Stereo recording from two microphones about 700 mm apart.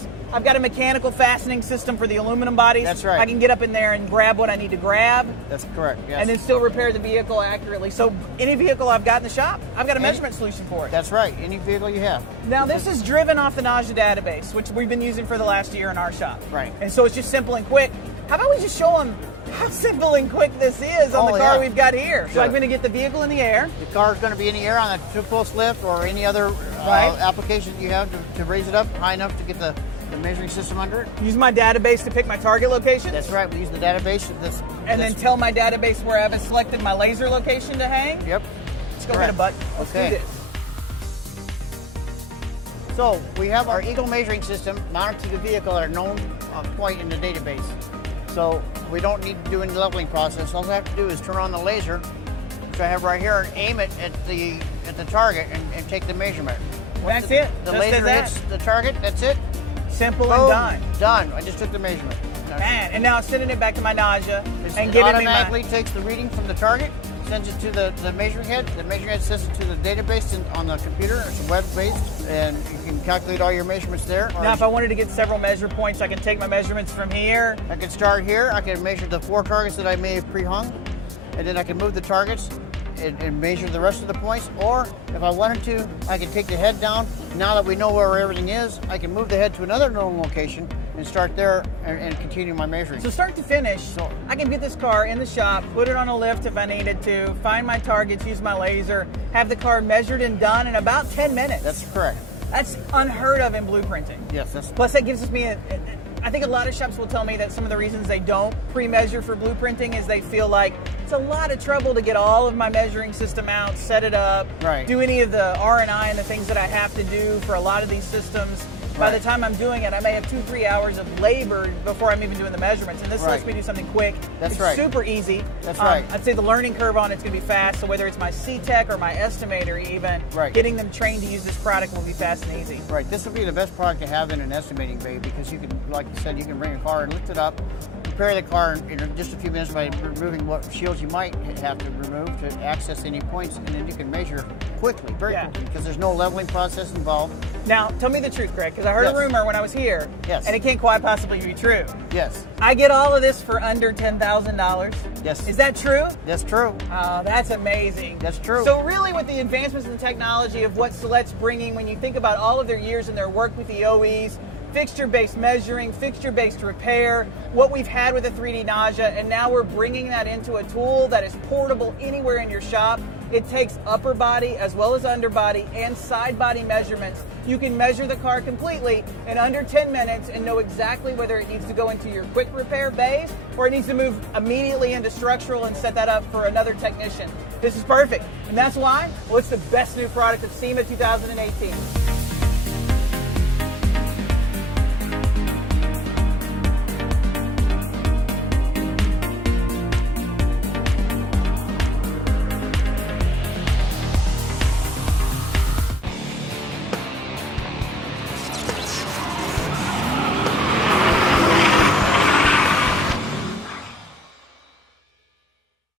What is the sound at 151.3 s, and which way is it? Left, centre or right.
Speech, right.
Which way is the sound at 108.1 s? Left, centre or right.
Right.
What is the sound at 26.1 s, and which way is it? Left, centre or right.
Speech, left.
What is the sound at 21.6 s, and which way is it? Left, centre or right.
Speech, right.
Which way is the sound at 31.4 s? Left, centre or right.
Right.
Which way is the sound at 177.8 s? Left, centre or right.
Right.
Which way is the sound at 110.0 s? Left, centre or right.
Right.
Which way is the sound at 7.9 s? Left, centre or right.
Right.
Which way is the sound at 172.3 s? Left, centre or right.
Right.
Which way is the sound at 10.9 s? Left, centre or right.
Left.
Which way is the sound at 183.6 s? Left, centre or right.
Right.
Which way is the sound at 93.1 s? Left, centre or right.
Right.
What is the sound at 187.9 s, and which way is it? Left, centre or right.
Speech, right.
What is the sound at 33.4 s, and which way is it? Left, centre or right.
Speech, left.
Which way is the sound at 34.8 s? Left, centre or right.
Right.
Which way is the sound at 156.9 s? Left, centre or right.
Right.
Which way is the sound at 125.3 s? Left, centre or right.
Right.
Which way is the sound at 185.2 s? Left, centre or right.
Right.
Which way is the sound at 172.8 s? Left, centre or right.
Right.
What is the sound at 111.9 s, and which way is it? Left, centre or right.
Speech, right.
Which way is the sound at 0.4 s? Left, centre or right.
Right.